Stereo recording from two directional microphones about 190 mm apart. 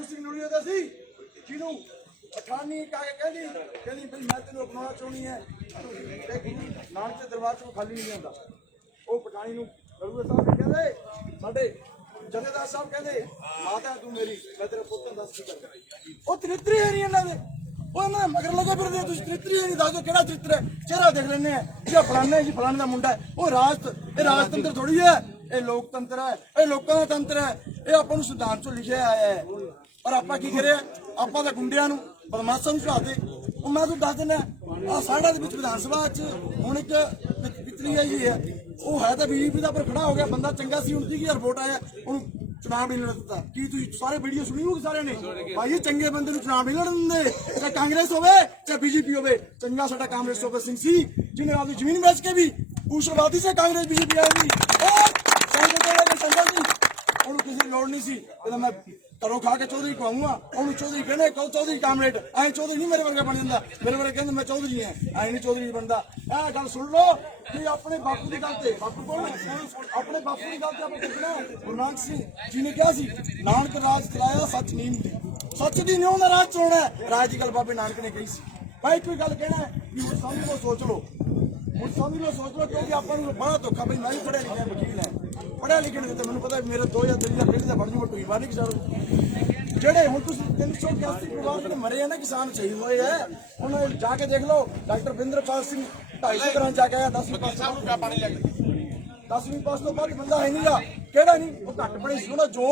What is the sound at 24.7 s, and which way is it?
A man's voice, 5° right (ahead or behind).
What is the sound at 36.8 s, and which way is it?
Speech, 20° right (ahead or behind).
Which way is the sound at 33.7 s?
15° right (ahead or behind).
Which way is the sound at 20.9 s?
15° right (ahead or behind).